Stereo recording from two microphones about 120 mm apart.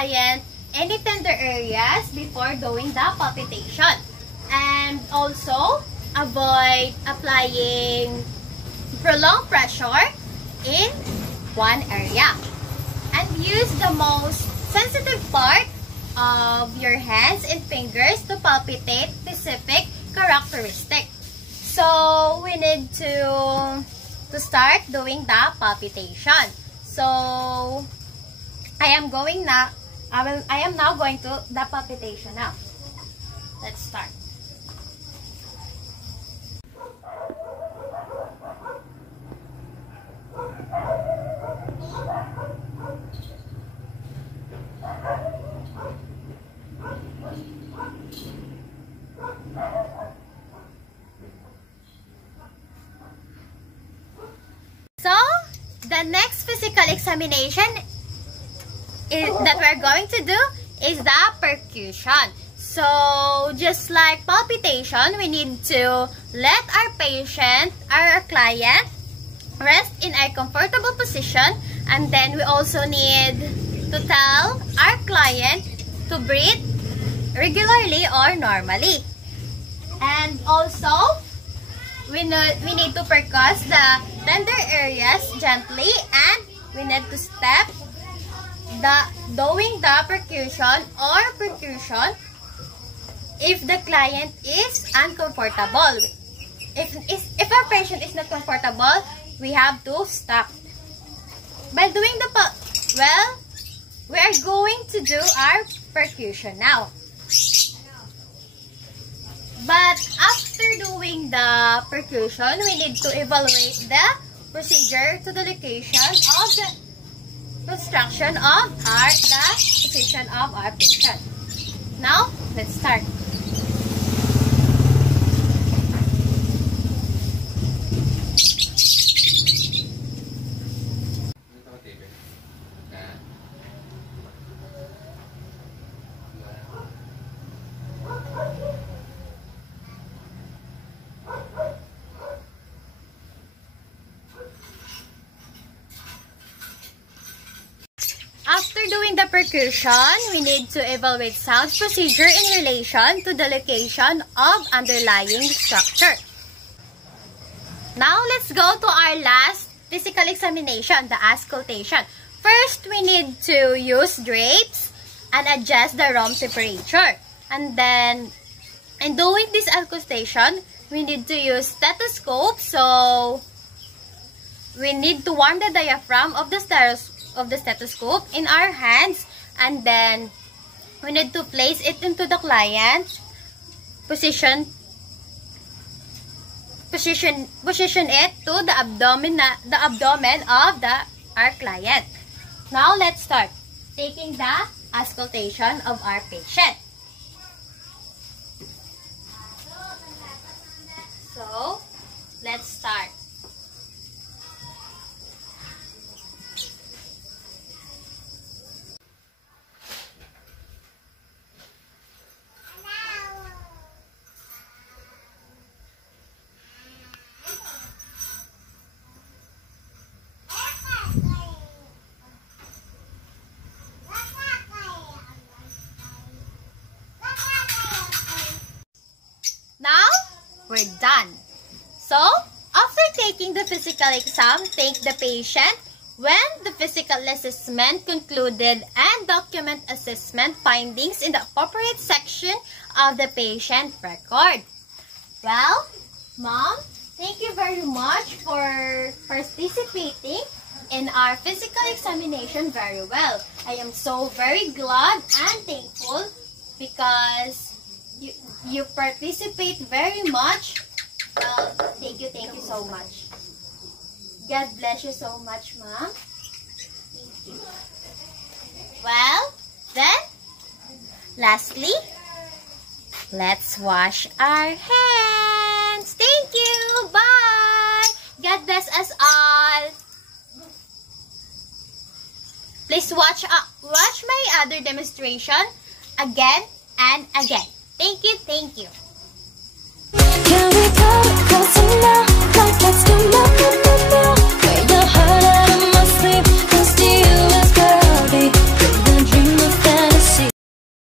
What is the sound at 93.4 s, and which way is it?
A woman's voice, 20° right (ahead or behind).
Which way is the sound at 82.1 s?
15° right (ahead or behind).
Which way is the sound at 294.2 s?
Centre (ahead or behind).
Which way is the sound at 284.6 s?
15° right (ahead or behind).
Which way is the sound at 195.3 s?
20° right (ahead or behind).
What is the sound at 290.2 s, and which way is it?
Music, centre (ahead or behind).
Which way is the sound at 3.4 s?
10° right (ahead or behind).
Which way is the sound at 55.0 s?
10° right (ahead or behind).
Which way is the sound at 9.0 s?
15° right (ahead or behind).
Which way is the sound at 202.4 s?
Centre (ahead or behind).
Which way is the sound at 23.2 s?
15° right (ahead or behind).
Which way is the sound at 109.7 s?
10° right (ahead or behind).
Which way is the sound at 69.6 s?
5° right (ahead or behind).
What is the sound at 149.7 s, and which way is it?
A woman's voice, 25° right (ahead or behind).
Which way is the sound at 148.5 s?
15° right (ahead or behind).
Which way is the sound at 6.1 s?
10° right (ahead or behind).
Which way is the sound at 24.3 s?
20° right (ahead or behind).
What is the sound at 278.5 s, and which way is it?
A child's voice, 10° right (ahead or behind).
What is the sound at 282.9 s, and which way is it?
A woman's voice, 15° right (ahead or behind).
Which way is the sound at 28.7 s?
15° right (ahead or behind).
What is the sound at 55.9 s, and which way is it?
A child's voice, 10° right (ahead or behind).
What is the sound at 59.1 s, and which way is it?
A woman's voice, 5° right (ahead or behind).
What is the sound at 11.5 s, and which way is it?
A child's voice, 15° right (ahead or behind).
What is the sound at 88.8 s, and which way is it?
A woman's voice, 20° right (ahead or behind).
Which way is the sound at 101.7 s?
20° right (ahead or behind).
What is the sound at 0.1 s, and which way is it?
A woman's voice, 10° right (ahead or behind).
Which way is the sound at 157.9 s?
15° right (ahead or behind).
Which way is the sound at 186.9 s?
5° right (ahead or behind).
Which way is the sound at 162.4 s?
15° right (ahead or behind).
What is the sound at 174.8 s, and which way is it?
A woman's voice, 10° right (ahead or behind).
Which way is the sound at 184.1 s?
15° right (ahead or behind).